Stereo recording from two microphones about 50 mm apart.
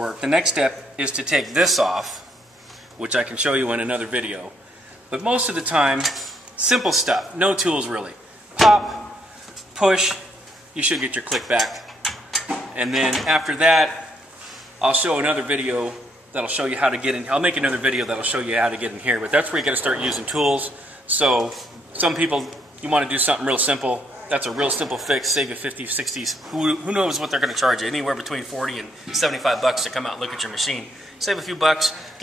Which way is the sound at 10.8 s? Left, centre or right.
Right.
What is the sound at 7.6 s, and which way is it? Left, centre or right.
A man's voice, right.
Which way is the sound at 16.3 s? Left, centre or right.
Right.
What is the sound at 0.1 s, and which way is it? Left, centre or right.
Speech, centre.